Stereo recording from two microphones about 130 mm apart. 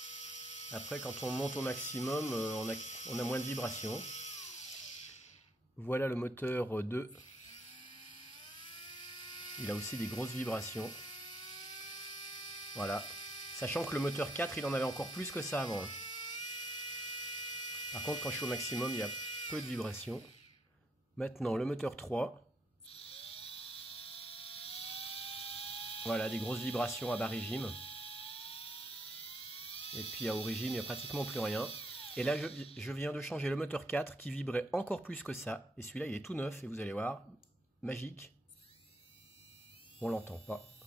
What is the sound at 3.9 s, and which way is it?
Speech, 65° left (ahead or behind).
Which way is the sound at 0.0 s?
65° left (ahead or behind).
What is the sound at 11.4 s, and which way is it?
Electric toothbrush, 35° left (ahead or behind).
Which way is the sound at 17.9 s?
35° left (ahead or behind).